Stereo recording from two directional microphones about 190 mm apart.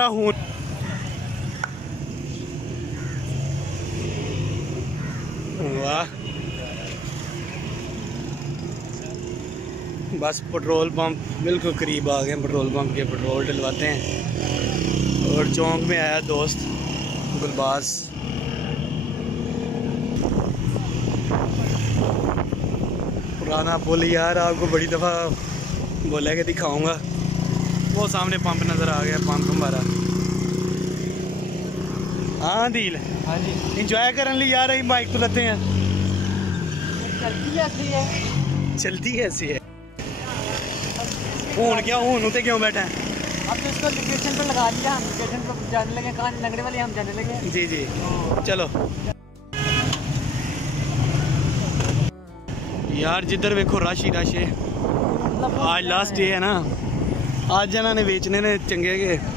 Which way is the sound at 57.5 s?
25° left (ahead or behind).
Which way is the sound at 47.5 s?
10° left (ahead or behind).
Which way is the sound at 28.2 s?
5° left (ahead or behind).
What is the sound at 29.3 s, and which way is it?
Speech, 5° right (ahead or behind).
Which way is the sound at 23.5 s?
15° left (ahead or behind).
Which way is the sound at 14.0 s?
45° right (ahead or behind).